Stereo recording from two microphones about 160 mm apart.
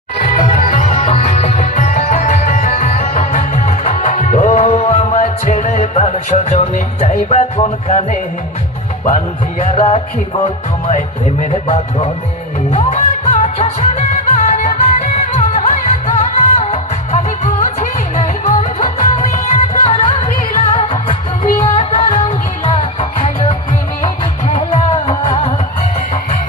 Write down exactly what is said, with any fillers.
ছেড়ে প্রাণ স্বজনে যাইবা কোনখানে, বান্ধিয়া রাখিব তোমায় প্রেমের বাঁধনে।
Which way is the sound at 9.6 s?
40° left (ahead or behind).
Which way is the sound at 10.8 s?
50° left (ahead or behind).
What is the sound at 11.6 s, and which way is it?
Music, 35° left (ahead or behind).